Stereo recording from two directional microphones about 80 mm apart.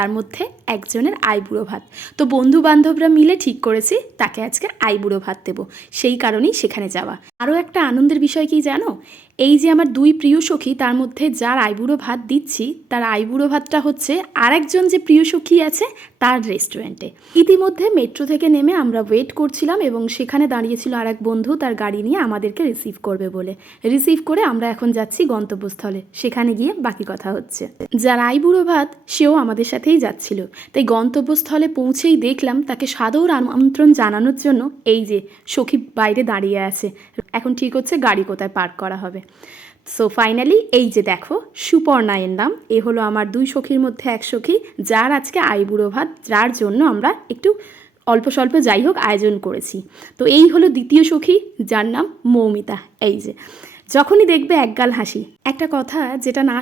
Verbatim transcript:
তার মধ্যে একজনের আইবুড়ো ভাত। তো বন্ধু বান্ধবরা মিলে ঠিক করেছি তাকে আজকে আইবুড়ো ভাত দেবো, সেই কারণেই সেখানে যাওয়া। আরও একটা আনন্দের বিষয় কি জানো, এই যে আমার দুই প্রিয় সখী তার মধ্যে যার আইবুড়ো ভাত দিচ্ছি তার আইবুড়ো ভাতটা হচ্ছে আরেকজন যে প্রিয় সখী আছে তার রেস্টুরেন্টে। ইতিমধ্যে মেট্রো থেকে নেমে আমরা ওয়েট করছিলাম এবং সেখানে দাঁড়িয়েছিল আর এক বন্ধু তার গাড়ি নিয়ে আমাদেরকে রিসিভ করবে বলে। রিসিভ করে আমরা এখন যাচ্ছি গন্তব্যস্থলে, সেখানে গিয়ে বাকি কথা হচ্ছে। যার আইবুড়ো ভাত সেও আমাদের সাথেই যাচ্ছিল, তাই গন্তব্যস্থলে পৌঁছেই দেখলাম তাকে সাদর আমন্ত্রণ জানানোর জন্য এই যে সখী বাইরে দাঁড়িয়ে আছে। এখন ঠিক হচ্ছে গাড়ি কোথায় পার্ক করা হবে। সো ফাইনালি এই যে দেখো সুপর্ণা এর নাম, এ হলো আমার দুই সখীর মধ্যে এক সখী যার আজকে আইবুড়ো ভাত, যার জন্য আমরা একটু অল্প স্বল্প যাই হোক আয়োজন করেছি। তো এই হলো দ্বিতীয় সখী যার নাম মৌমিতা। এই যে যখনই দেখবে একগাল হাসি। একটা কথা যেটা না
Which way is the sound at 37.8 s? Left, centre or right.
Right.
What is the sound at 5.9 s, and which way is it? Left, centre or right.
A woman's voice, right.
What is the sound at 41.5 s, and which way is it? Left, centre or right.
A woman's voice, centre.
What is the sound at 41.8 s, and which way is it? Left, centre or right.
A woman's voice, right.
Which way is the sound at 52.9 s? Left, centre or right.
Right.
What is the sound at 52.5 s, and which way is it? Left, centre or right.
A woman's voice, right.